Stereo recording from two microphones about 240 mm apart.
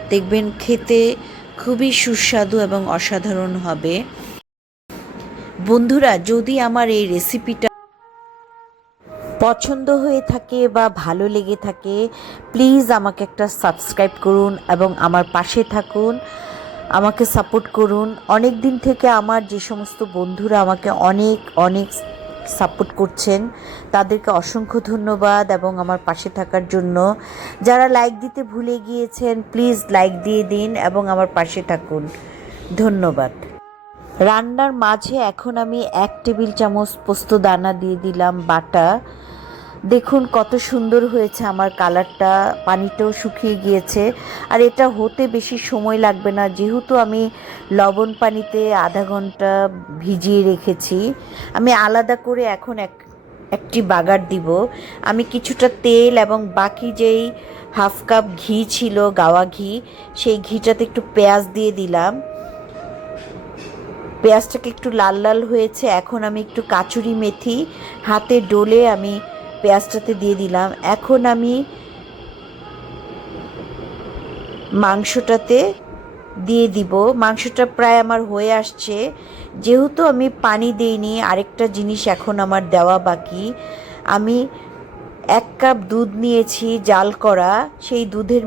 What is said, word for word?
দেখবেন খেতে খুবই সুস্বাদু এবং অসাধারণ হবে। বন্ধুরা, যদি আমার এই রেসিপিটা পছন্দ হয়ে থাকে বা ভালো লেগে থাকে, প্লিজ আমাকে একটা সাবস্ক্রাইব করুন এবং আমার পাশে থাকুন, আমাকে সাপোর্ট করুন। অনেক দিন থেকে আমার যে সমস্ত বন্ধুরা আমাকে অনেক অনেক সাপোর্ট করছেন, তাদেরকে অসংখ্য ধন্যবাদ এবং আমার পাশে থাকার জন্য। যারা লাইক দিতে ভুলে গিয়েছেন, প্লিজ লাইক দিয়ে দিন এবং আমার পাশে থাকুন। ধন্যবাদ। রান্নার মাঝে এখন আমি এক টেবিল চামচ পোস্ত দানা দিয়ে দিলাম বাটা। দেখুন কত সুন্দর হয়েছে আমার কালারটা, পানিটাও শুকিয়ে গিয়েছে। আর এটা হতে বেশি সময় লাগবে না, যেহেতু আমি লবণ পানিতে আধা ঘন্টা ভিজিয়ে রেখেছি। আমি আলাদা করে এখন এক একটি বাগার দিব। আমি কিছুটা তেল এবং বাকি যেই হাফ কাপ ঘি ছিল, গাওয়া ঘি, সেই ঘিটাতে একটু পেঁয়াজ দিয়ে দিলাম। পেঁয়াজটাকে একটু লাল লাল হয়েছে। এখন আমি একটু কাচুরি মেথি হাতে ডলে আমি পেঁয়াজটাতে দিয়ে দিলাম। এখন আমি মাংসটাতে দিয়ে দিব। মাংসটা প্রায় আমার হয়ে আসছে। যেহেতু আমি পানি দিইনি, আরেকটা জিনিস এখন আমার দেওয়া বাকি। আমি এক কাপ দুধ নিয়েছি জাল করা, সেই দুধের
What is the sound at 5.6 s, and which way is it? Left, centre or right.
A woman's voice, centre.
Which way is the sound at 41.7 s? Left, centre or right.
Centre.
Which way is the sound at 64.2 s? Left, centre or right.
Centre.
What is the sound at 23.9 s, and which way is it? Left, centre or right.
A woman's voice, centre.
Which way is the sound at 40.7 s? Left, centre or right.
Centre.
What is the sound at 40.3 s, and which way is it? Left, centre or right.
A woman's voice, centre.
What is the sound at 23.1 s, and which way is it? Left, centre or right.
A woman's voice, right.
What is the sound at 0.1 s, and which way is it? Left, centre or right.
A woman's voice, centre.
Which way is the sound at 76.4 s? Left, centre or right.
Centre.